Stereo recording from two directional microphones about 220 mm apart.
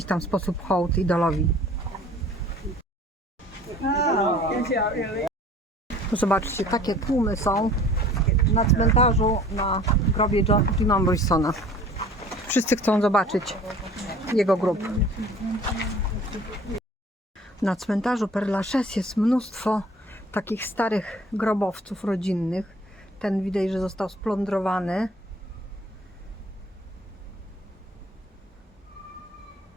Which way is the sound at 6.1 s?
5° left (ahead or behind).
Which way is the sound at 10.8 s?
15° left (ahead or behind).